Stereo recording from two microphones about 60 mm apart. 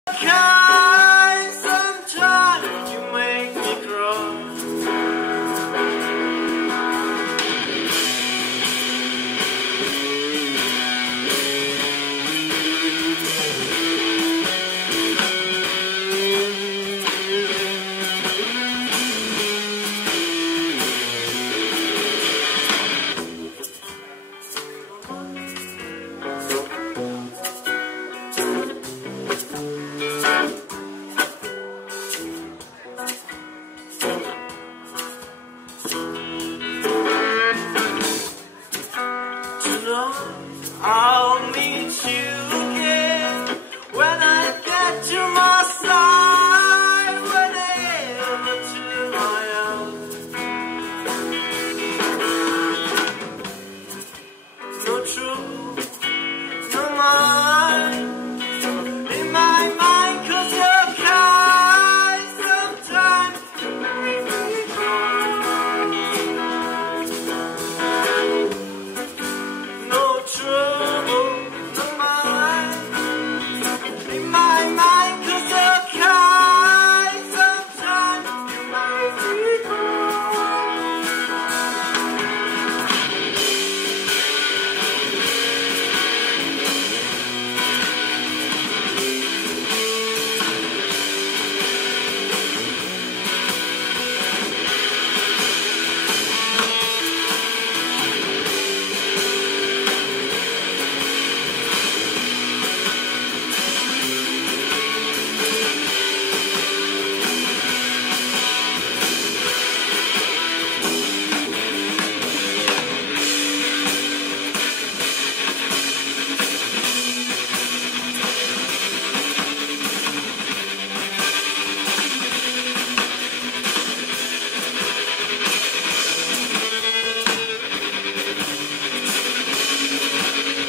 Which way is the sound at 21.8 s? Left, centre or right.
Left.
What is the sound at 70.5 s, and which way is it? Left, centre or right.
Music, left.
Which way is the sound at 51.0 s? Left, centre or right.
Left.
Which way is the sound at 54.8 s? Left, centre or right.
Left.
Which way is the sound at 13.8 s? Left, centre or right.
Left.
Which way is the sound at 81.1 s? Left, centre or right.
Left.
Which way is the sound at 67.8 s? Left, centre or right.
Left.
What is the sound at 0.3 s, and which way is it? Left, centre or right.
Female singing, left.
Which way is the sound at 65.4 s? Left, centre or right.
Left.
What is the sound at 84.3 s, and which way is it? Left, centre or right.
Music, left.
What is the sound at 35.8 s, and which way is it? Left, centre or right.
Music, left.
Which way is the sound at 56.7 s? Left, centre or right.
Left.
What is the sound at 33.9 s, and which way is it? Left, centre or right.
Music, left.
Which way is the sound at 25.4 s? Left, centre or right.
Left.